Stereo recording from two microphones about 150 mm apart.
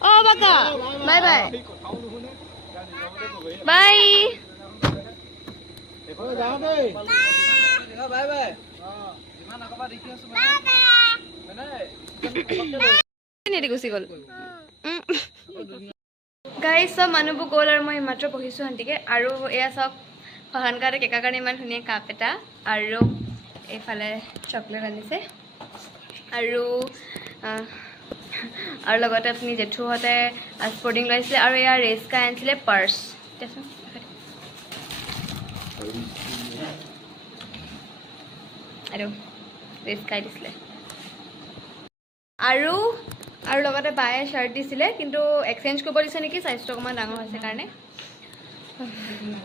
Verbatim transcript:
Ô bác cả. Bye bye. Bye. Bye bye. Gimana kabar dikira semua? Ini gusi gol. Guys, so manubu gol aru moi matra pohisu hantike aru eya sok pahankare keka kane iman dhuniya cup eta aru efale chocolate anise aru aru logote apni jethu hote sporting loisile aru eya race ka anisile purse aru race ka disile aru aru logote bae shirt disile kintu exchange kobo dise niki size to koma dangor hoise karone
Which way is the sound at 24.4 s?
20° right (ahead or behind).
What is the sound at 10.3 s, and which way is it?
A child's voice, 15° left (ahead or behind).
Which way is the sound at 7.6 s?
90° left.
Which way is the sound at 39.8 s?
5° left (ahead or behind).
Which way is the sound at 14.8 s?
5° left (ahead or behind).